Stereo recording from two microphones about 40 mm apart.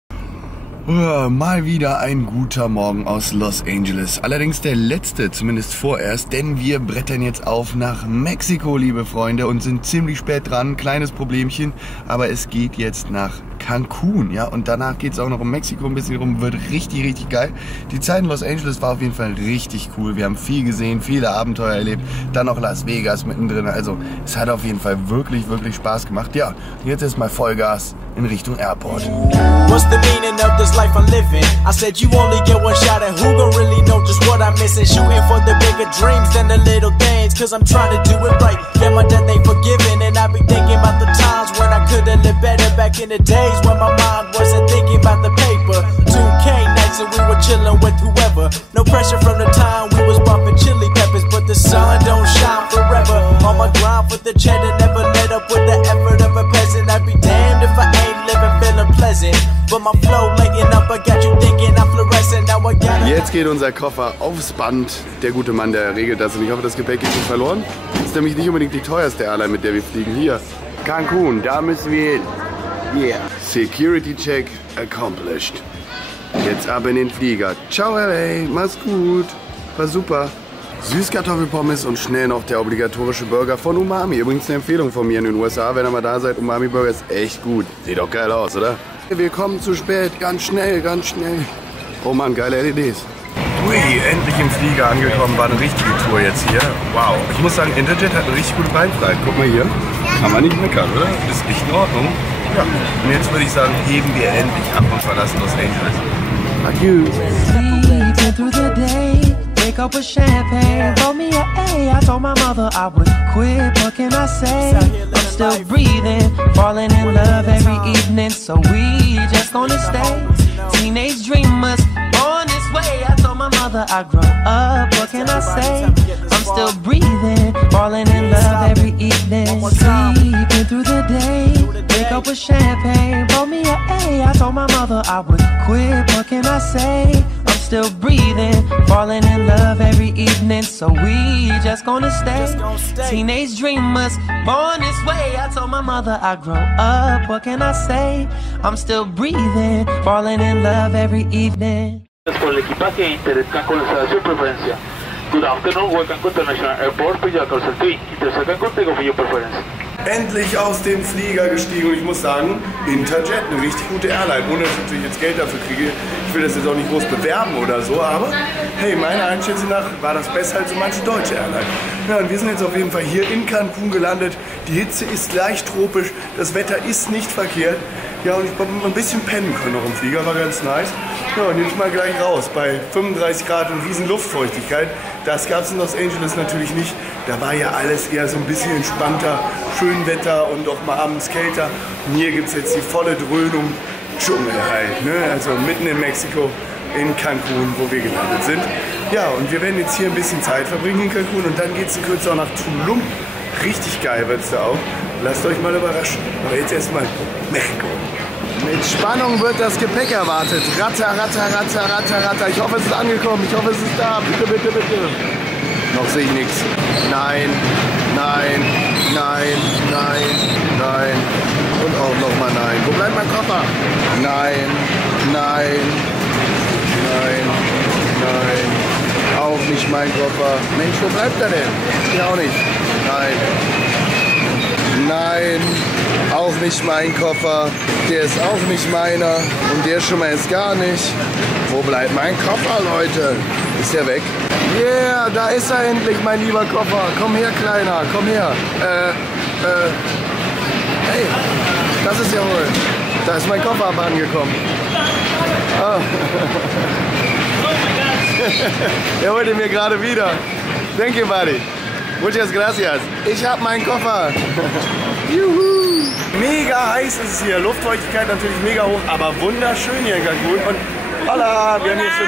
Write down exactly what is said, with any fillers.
Mal wieder ein guter Morgen aus Los Angeles. Allerdings der letzte, zumindest vorerst, denn wir brettern jetzt auf nach Mexiko, liebe Freunde, und sind ziemlich spät dran. Kleines Problemchen, aber es geht jetzt nach Cancun, ja, und danach geht es auch noch um Mexiko ein bisschen rum, wird richtig, richtig geil. Die Zeit in Los Angeles war auf jeden Fall richtig cool. Wir haben viel gesehen, viele Abenteuer erlebt, dann noch Las Vegas mittendrin. Also es hat auf jeden Fall wirklich, wirklich Spaß gemacht. Ja, jetzt ist mal Vollgas in Richtung Airport. What's the meaning of this life I'm living? I said you only get one shot at who gon' really know just what I'm missing. Shooting for the bigger dreams than the little things, cause I'm trying to do it right. Yeah, my death ain't forgiven, and I be thinking about the times when I could've lived better back in the days when my mind wasn't thinking about the paper. two K nights and we were chilling with whoever. No pressure from the time we was bumping chili peppers, but the sun don't shine forever. On my grind for the cheddar, never let up with the effort of a peasant. I'd be damned if I ain't living feeling pleasant. But my flow laying up, I got you thinking I'm fluorescent. Now I got. Jetzt geht unser Koffer aufs Band. Der gute Mann, der regelt das, und ich hoffe, das Gepäck geht nicht verloren. Das ist nämlich nicht unbedingt die teuerste Airline, mit der wir fliegen. Hier, Cancun, da müssen wir hin. Yeah. Security check accomplished. Jetzt ab in den Flieger. Ciao, L A. Mach's gut. War super. Süßkartoffelpommes und schnell noch der obligatorische Burger von Umami. Übrigens eine Empfehlung von mir in den U S A. Wenn ihr mal da seid, Umami Burger ist echt gut. Sieht doch geil aus, oder? Wir kommen zu spät. Ganz schnell, ganz schnell. Oh Mann, geile L E Ds. Ui, endlich im Flieger angekommen. War eine richtige Tour jetzt hier. Wow. Ich muss sagen, Interjet hat eine richtig gute Beinfreiheit. Guck mal hier. Kann man nicht meckern, oder? Ist echt in Ordnung. Ja, und jetzt würde ich sagen, heben wir endlich ab und verlassen Los Angeles. Adieu. Wake up with champagne, roll me a A. I told my mother I would quit, what can I say? I'm still breathing, falling in love every evening, so we just gonna stay teenage dreamers on this way. I told my mother I grow up, what can I say? I'm still breathing, falling in love every evening, sleeping through the day. Wake up with champagne, roll me a A. I told my mother I would quit, what can I say? I'm still breathing, falling in love every evening, so we just gonna stay teenage dreamers, born this way. I told my mother I grow up, what can I say? I'm still breathing, falling in love every evening. Por el equipaje Interjet Cancún, su preferencia. Good afternoon, welcome to International Airport, please call the twin. Interjet Cancún, take for your preference. Endlich aus dem Flieger gestiegen, und ich muss sagen, Interjet, eine richtig gute Airline, ohne dass ich natürlich jetzt Geld dafür kriege. Ich will das jetzt auch nicht groß bewerben oder so, aber hey, meiner Einschätzung nach war das besser als so manche deutsche Airline. Ja, und wir sind jetzt auf jeden Fall hier in Cancun gelandet. Die Hitze ist leicht tropisch, das Wetter ist nicht verkehrt. Ja, und ich habe ein bisschen pennen können noch im Flieger, war ganz nice. Ja, und jetzt mal gleich raus bei fünfunddreißig Grad und riesen Luftfeuchtigkeit. Das gab es in Los Angeles natürlich nicht. Da war ja alles eher so ein bisschen entspannter, schön Wetter und auch mal abends kälter. Und hier gibt es jetzt die volle Dröhnung, Dschungel halt, ne? Also mitten in Mexiko, in Cancun, wo wir gelandet sind. Ja, und wir werden jetzt hier ein bisschen Zeit verbringen in Cancun, und dann geht es in Kürze auch nach Tulum. Richtig geil wird es da auch. Lasst euch mal überraschen. Aber jetzt erstmal Mexiko. Mit Spannung wird das Gepäck erwartet. Ratter, ratter, ratter, ratter, ratter. Ich hoffe, es ist angekommen. Ich hoffe, es ist da. Bitte, bitte, bitte. Noch sehe ich nichts. Nein, nein, nein, nein, nein. Und auch nochmal nein. Wo bleibt mein Koffer? Nein, nein, nein, nein. Auch nicht mein Koffer. Mensch, wo bleibt er denn? Hier auch nicht. Nein. Nein. Auch nicht mein Koffer. Der ist auch nicht meiner. Und der schon mal erst gar nicht. Wo bleibt mein Koffer, Leute? Ist der weg? Yeah, da ist er endlich, mein lieber Koffer. Komm her, Kleiner. Komm her. Äh, äh. Hey, das ist ja wohl. Da ist mein Koffer angekommen. Ah. Er holte mir gerade wieder. Thank you, buddy. Muchas gracias. Ich hab meinen Koffer. Juhu. Mega heiß ist es hier. Luftfeuchtigkeit natürlich mega hoch, aber wunderschön hier in Cancun. Und hola, wir haben hier schon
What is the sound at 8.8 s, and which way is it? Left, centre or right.
Speech, centre.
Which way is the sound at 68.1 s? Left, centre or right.
Centre.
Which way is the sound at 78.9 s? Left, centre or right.
Centre.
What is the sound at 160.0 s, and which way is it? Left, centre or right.
Speech, centre.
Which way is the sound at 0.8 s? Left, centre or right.
Centre.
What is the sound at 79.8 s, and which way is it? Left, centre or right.
Speech, centre.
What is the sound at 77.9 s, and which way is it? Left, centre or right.
Speech, right.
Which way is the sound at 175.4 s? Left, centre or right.
Centre.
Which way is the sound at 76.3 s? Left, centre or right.
Centre.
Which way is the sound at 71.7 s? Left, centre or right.
Right.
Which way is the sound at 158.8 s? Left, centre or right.
Centre.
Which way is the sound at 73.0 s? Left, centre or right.
Centre.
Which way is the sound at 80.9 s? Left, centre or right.
Centre.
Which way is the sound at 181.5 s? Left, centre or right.
Centre.